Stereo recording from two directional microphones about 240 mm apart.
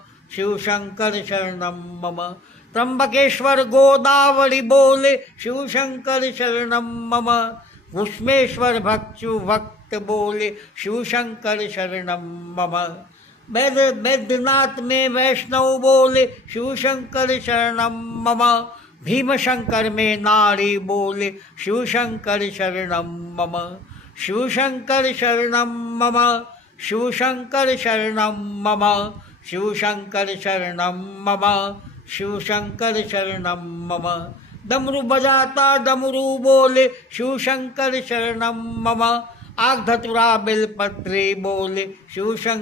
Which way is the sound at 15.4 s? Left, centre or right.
Left.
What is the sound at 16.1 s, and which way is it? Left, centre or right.
A man's voice, centre.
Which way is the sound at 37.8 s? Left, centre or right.
Centre.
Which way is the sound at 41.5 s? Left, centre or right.
Centre.